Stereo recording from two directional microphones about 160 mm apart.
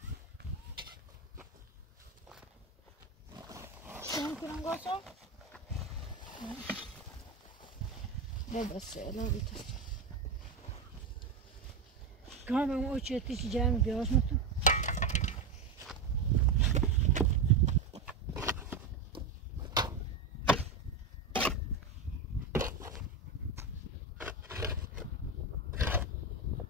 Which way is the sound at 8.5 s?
50° left (ahead or behind).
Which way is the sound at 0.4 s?
90° right.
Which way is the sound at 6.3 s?
25° left (ahead or behind).